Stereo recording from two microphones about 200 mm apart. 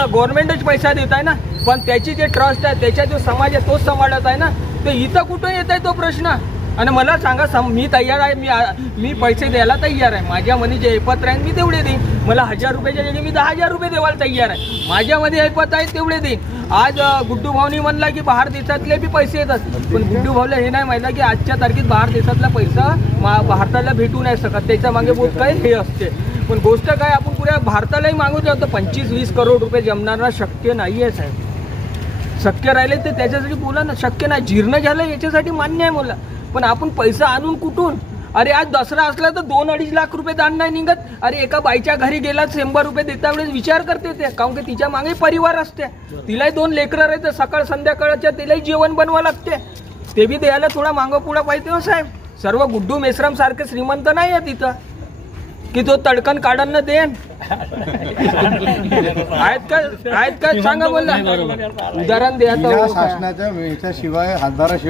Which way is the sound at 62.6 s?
15° left (ahead or behind).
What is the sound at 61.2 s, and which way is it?
Speech, 55° left (ahead or behind).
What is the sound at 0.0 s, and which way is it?
Speech, 5° right (ahead or behind).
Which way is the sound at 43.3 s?
Centre (ahead or behind).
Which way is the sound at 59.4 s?
Centre (ahead or behind).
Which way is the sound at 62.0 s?
Centre (ahead or behind).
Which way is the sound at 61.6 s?
35° left (ahead or behind).